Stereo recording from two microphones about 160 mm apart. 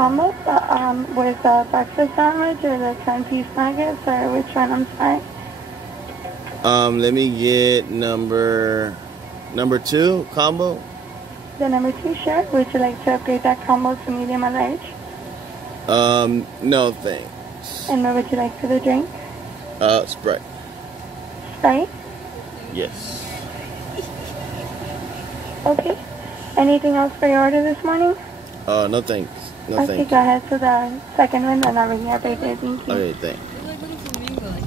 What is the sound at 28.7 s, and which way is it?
A woman's voice, 30° right (ahead or behind).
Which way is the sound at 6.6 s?
25° right (ahead or behind).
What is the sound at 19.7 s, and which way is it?
Speech, 40° right (ahead or behind).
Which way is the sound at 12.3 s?
10° right (ahead or behind).